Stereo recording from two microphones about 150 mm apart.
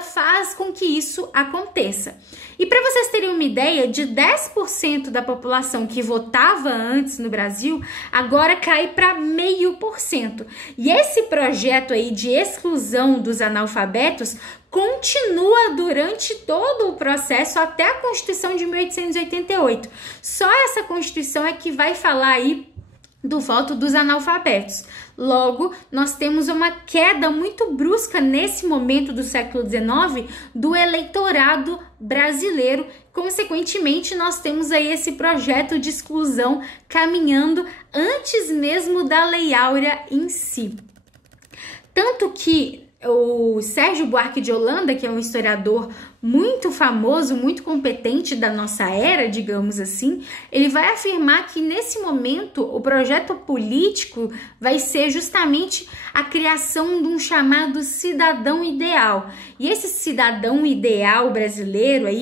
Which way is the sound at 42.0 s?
15° left (ahead or behind).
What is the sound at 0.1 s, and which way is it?
A woman's voice, 15° left (ahead or behind).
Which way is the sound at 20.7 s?
15° left (ahead or behind).